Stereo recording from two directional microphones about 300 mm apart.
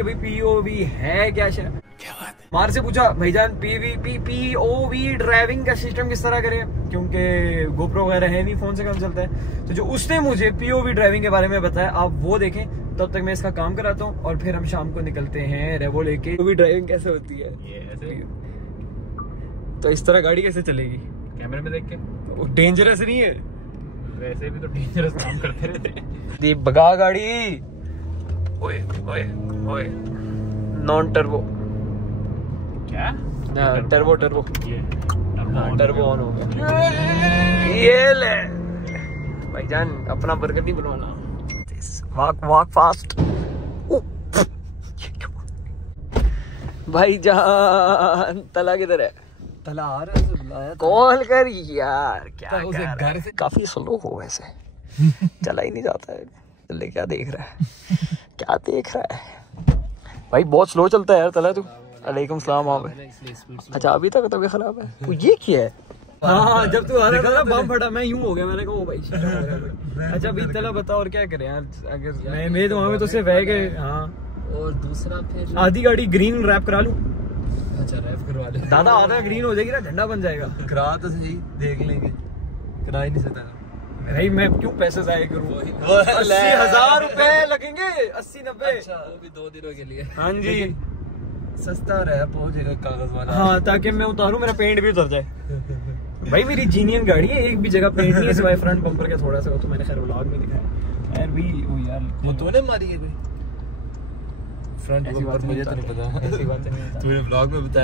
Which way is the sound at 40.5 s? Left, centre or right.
Right.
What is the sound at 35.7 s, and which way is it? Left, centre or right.
Speech, centre.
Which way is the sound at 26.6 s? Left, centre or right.
Centre.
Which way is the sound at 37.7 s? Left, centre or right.
Centre.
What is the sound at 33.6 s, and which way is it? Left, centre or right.
Speech, centre.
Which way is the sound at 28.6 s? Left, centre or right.
Centre.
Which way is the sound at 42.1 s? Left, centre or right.
Centre.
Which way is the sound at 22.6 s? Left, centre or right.
Right.